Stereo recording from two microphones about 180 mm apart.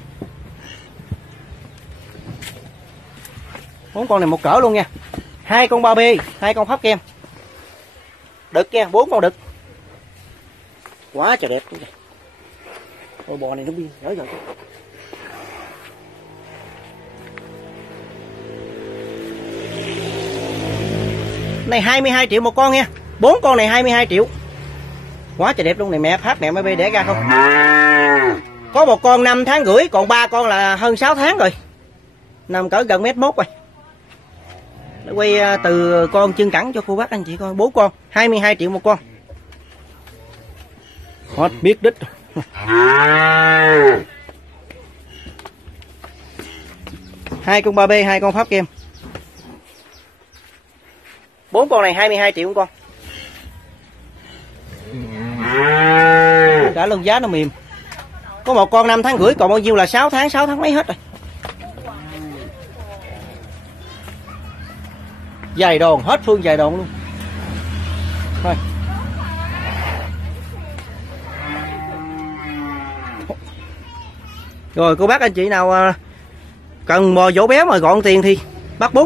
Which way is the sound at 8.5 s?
Centre (ahead or behind).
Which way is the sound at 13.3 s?
50° right (ahead or behind).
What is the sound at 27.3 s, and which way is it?
Moo, 20° right (ahead or behind).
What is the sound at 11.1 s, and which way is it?
Speech, 30° right (ahead or behind).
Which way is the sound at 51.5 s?
10° right (ahead or behind).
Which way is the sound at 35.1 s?
5° left (ahead or behind).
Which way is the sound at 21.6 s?
Centre (ahead or behind).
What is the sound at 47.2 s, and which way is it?
Speech, 5° left (ahead or behind).